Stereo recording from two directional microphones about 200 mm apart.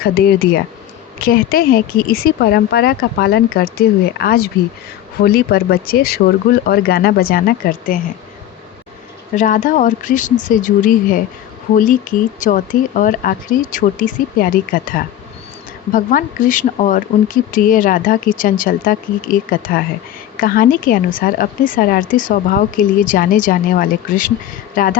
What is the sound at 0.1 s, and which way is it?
Speech, 50° left (ahead or behind).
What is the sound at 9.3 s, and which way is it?
Speech, 40° left (ahead or behind).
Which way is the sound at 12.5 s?
40° left (ahead or behind).